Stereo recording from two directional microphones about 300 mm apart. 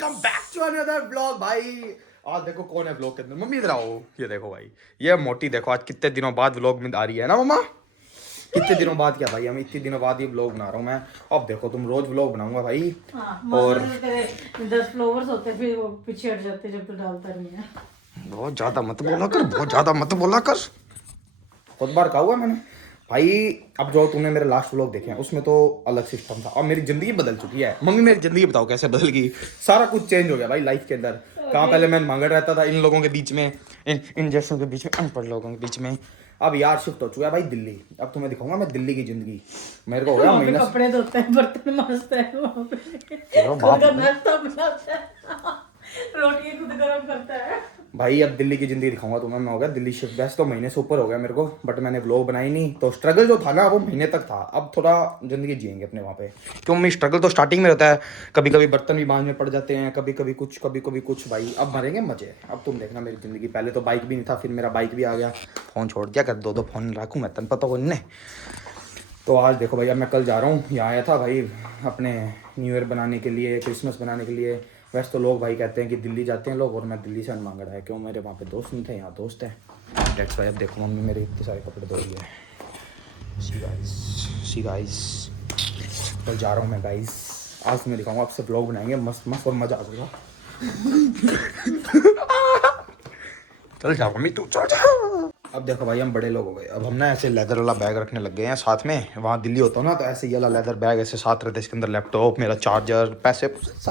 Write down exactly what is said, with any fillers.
Welcome back to another blog. भाई आज देखो कौन है ब्लॉग के अंदर। मम्मी इधर आओ, ये देखो भाई, ये मोटी देखो आज कितने दिनों बाद ब्लॉग में आ रही है ना मम्मा। कितने दिनों बाद क्या भाई, हम इतने दिनों बाद ये ब्लॉग बना रहा हूँ मैं। अब देखो तुम रोज ब्लॉग बनाऊंगा भाई। हाँ, और दस फ्लोवर्स होते फिर वो पीछे हट जाते जब तू डालता नहीं है। बहुत ज्यादा मत बोला कर, बहुत ज्यादा मत बोला कर। बहुत बार कहा हुआ मैंने भाई। अब जो तुमने मेरे लास्ट व्लॉग देखे हैं उसमें तो अलग सिस्टम था। अब मेरी जिंदगी बदल चुकी है मम्मी। मेरी जिंदगी बताओ कैसे बदल गई। सारा कुछ चेंज हो गया भाई लाइफ के अंदर। कहाँ पहले मैं मंगल रहता था इन लोगों के बीच में, इन इन जैसों के बीच में, अनपढ़ लोगों के बीच में। अब यार शिफ्ट हो चुका है भाई दिल्ली। अब तुम्हें दिखाऊंगा मैं दिल्ली की जिंदगी। मेरे को हो गया महीना कपड़े धोते हैं, बर्तन मांजते हैं, वहां पे नाश्ता बनाता है, रोटी खुद गरम करता है भाई। अब दिल्ली की जिंदगी दिखाऊंगा तुम्हें। मैं हो गया दिल्ली शिफ्ट। वैसे तो महीने से ऊपर हो गया मेरे को, बट मैंने व्लॉग बनाई नहीं। तो स्ट्रगल जो था ना वो महीने तक था। अब थोड़ा जिंदगी जिएंगे अपने वहाँ पे। क्यों मैं स्ट्रगल तो स्टार्टिंग में रहता है। कभी कभी बर्तन भी मांझने पड़ जाते हैं, कभी कभी कुछ कभी कभी कुछ भाई। अब मरेंगे मजे। अब तुम देखना मेरी जिंदगी। पहले तो बाइक भी नहीं था, फिर मेरा बाइक भी आ गया। फ़ोन छोड़ दिया कर, दो दो फ़ोन रखूँ मैं, तन पता को नहीं। तो आज देखो भाई, अब मैं कल जा रहा हूँ। यहाँ आया था भाई अपने न्यू ईयर बनाने के लिए, क्रिसमस बनाने के लिए। वैसे तो लोग भाई कहते हैं कि दिल्ली जाते हैं लोग, और मैं दिल्ली से मांग रहा है। क्यों मेरे वहाँ पे दोस्त नहीं थे, यहाँ दोस्त हैं। That's why. अब देखो मम्मी मेरे इतने सारे कपड़े धो रही है। सी गाइस, सी गाइस, कल जा रहा हूँ मैं गाइस। आज तुम्हें दिखाऊंगा, आपसे ब्लॉग बनाएंगे मस्त मस्त और मज़ा आ जाएगा। चल जा मम्मी तू, चल जा। अब देखो भाई हम बड़े लोग हो गए। अब हम ना ऐसे लेदर वाला बैग रखने लग गए हैं साथ में। वहाँ दिल्ली होता हूँ ना तो ऐसे ये वाला लेदर बैग ऐसे साथ रहता है। इसके अंदर लैपटॉप, मेरा चार्जर, पैसे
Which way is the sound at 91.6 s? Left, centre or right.
Centre.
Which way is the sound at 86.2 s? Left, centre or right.
Right.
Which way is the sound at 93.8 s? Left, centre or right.
Centre.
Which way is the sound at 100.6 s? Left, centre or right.
Centre.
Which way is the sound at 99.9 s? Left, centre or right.
Centre.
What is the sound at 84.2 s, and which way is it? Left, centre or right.
Speech, centre.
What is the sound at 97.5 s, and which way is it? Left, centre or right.
Speech, centre.